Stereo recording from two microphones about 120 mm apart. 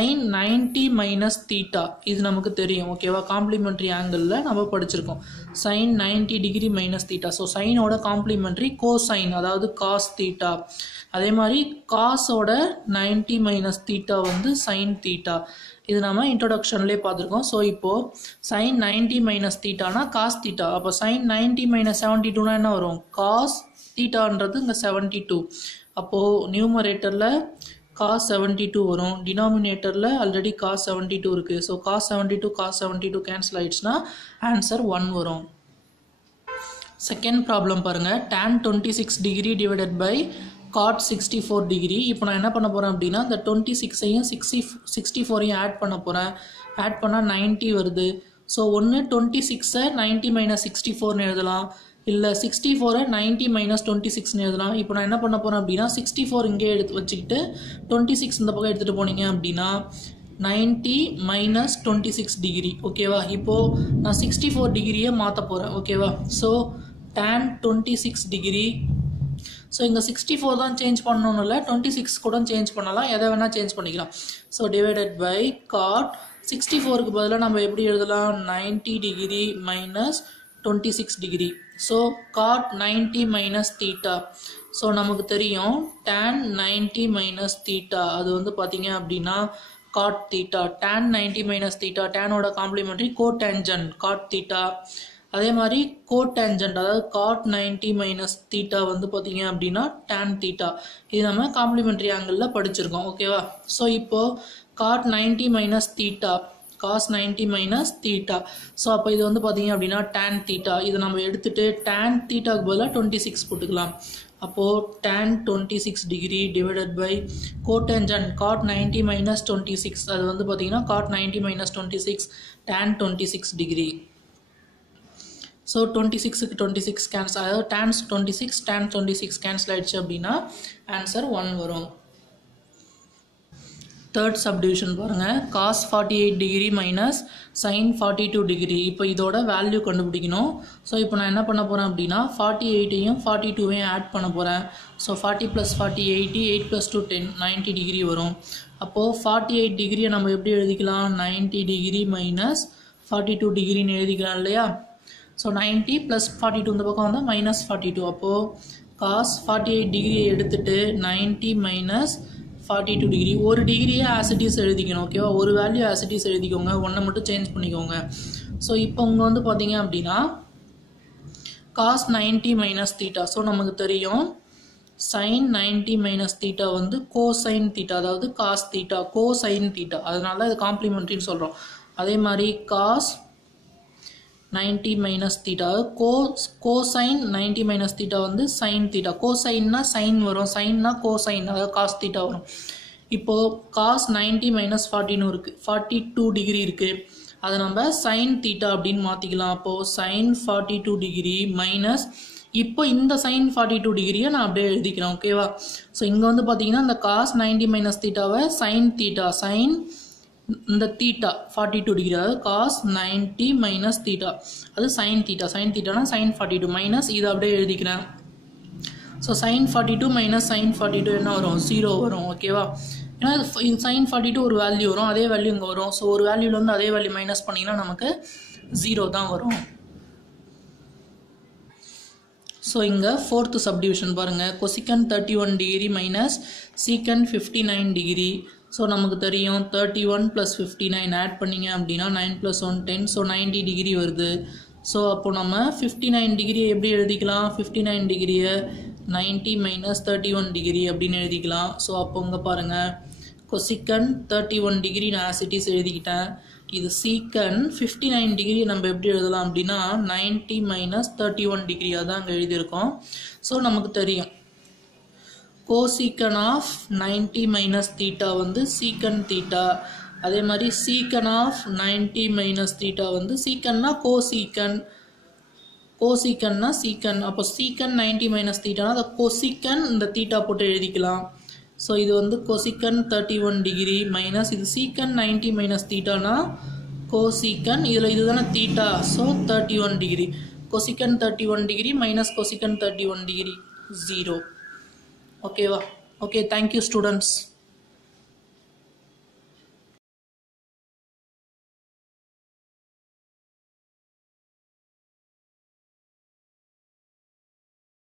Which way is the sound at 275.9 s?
45° left (ahead or behind).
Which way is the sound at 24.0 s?
30° left (ahead or behind).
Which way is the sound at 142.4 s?
45° left (ahead or behind).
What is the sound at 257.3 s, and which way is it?
Speech, 45° left (ahead or behind).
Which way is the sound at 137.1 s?
40° left (ahead or behind).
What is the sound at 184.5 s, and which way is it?
A woman's voice, 45° left (ahead or behind).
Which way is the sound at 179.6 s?
30° left (ahead or behind).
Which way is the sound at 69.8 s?
45° left (ahead or behind).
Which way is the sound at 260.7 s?
45° left (ahead or behind).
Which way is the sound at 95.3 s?
45° left (ahead or behind).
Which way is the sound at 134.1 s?
35° left (ahead or behind).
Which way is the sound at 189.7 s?
40° left (ahead or behind).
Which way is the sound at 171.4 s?
50° left (ahead or behind).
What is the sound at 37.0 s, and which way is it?
A woman's voice, 40° left (ahead or behind).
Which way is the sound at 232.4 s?
35° left (ahead or behind).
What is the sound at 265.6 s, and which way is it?
A woman's voice, 50° left (ahead or behind).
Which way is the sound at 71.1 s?
35° left (ahead or behind).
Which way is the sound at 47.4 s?
45° left (ahead or behind).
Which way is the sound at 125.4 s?
45° left (ahead or behind).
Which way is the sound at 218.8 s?
50° left (ahead or behind).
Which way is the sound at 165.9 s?
50° left (ahead or behind).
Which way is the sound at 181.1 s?
40° left (ahead or behind).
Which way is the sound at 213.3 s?
50° left (ahead or behind).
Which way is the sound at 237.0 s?
40° left (ahead or behind).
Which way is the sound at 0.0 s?
35° left (ahead or behind).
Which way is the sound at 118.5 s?
35° left (ahead or behind).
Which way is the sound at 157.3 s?
50° left (ahead or behind).